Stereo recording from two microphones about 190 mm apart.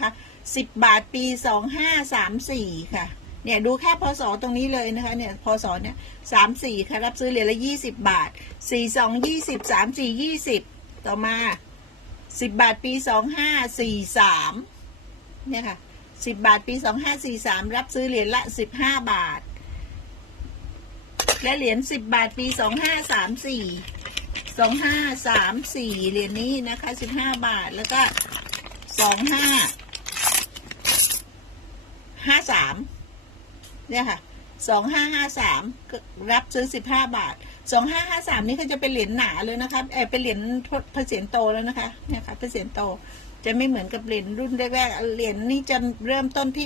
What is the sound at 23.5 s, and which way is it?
Speech, 45° left (ahead or behind).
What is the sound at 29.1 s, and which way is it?
A woman's voice, 40° left (ahead or behind).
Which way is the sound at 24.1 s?
35° left (ahead or behind).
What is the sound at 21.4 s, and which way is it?
A woman's voice, 45° left (ahead or behind).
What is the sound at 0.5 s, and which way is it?
A woman's voice, 35° left (ahead or behind).